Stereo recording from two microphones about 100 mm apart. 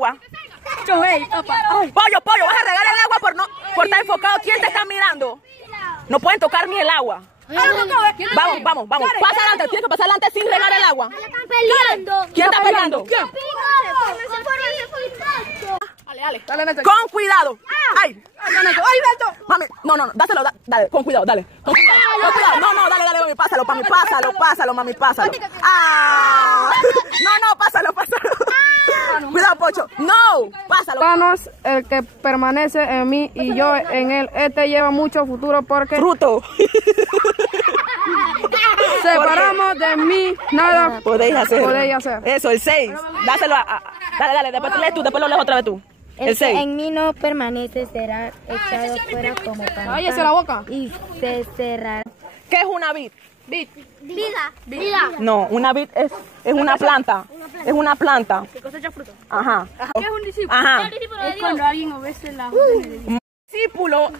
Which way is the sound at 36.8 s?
35° right (ahead or behind).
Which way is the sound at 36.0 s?
20° right (ahead or behind).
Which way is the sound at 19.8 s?
55° left (ahead or behind).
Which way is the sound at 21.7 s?
75° left (ahead or behind).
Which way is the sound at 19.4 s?
30° left (ahead or behind).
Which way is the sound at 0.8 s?
25° left (ahead or behind).